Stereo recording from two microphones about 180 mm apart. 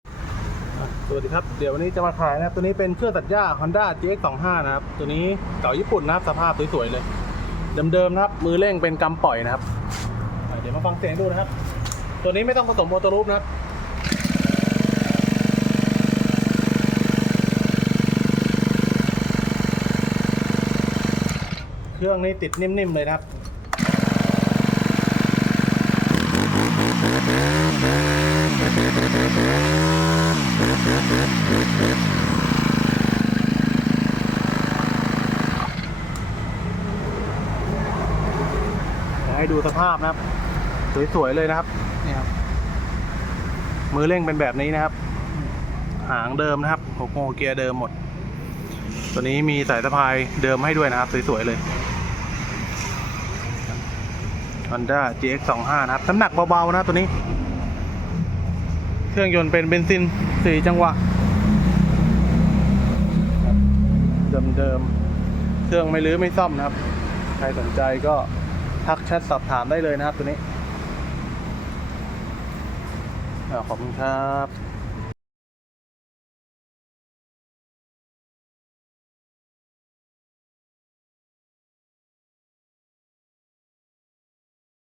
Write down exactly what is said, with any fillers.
สวัสดีครับเดี๋ยววันนี้จะมาขายนะครับตัวนี้เป็นเครื่องตัดหญ้า Honda จี เอ็กซ์ สองห้า นะครับตัวนี้เก่าญี่ปุ่นนะครับสภาพสวยๆเลยเดิมๆนะครับมือเร่งเป็นกำปล่อยนะครับเดี๋ยวมาฟังเสียงดูนะครับตัวนี้ไม่ต้องผสมออโต้รูปนะครับเครื่องนี้ติดนิ่มๆเลยนะครับให้ดูสภาพนะครับสวยๆเลยนะครับนี่ครับมือเร่งเป็นแบบนี้นะครับหางเดิมนะครับหัวโง่เกียร์เดิมหมดตัวนี้มีสายสะพายเดิมให้ด้วยนะครับสวยๆเลย Honda จี เอ็กซ์ สองห้า นะครับน้ำหนักเบาๆนะตัวนี้เครื่องยนต์เป็นเบนซินสี่จังหวะเดิมๆเครื่องไม่รื้อไม่ซ่อมนะครับใครสนใจก็ทักแชทสอบถามได้เลยนะครับตัวนี้ขอบคุณครับ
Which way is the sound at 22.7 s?
45° left (ahead or behind).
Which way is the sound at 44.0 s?
Centre (ahead or behind).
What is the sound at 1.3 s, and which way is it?
Speech, 30° left (ahead or behind).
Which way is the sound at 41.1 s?
5° left (ahead or behind).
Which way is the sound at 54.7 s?
5° left (ahead or behind).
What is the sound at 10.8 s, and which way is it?
Speech, 40° left (ahead or behind).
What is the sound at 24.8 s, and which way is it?
Vehicle, 5° left (ahead or behind).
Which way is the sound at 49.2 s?
Centre (ahead or behind).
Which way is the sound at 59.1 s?
5° left (ahead or behind).